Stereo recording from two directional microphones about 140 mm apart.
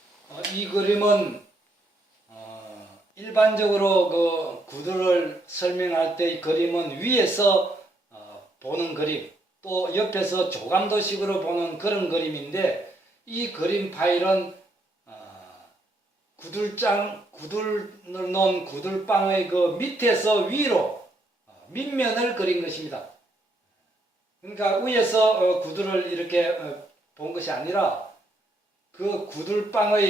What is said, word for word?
어, 이 그림은 어, 일반적으로 그 구두를 설명할 때 이 그림은 위에서 어, 보는 그림, 또 옆에서 조감도식으로 보는 그런 그림인데, 이 그림 파일은 어, 구들장, 구들을 놓은 구들방의 그 밑에서 위로 어, 밑면을 그린 것입니다. 그러니까 위에서 어, 구들을 이렇게 어, 본 것이 아니라 그 구들방의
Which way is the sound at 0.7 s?
20° left (ahead or behind).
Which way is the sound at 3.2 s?
20° left (ahead or behind).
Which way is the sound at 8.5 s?
15° left (ahead or behind).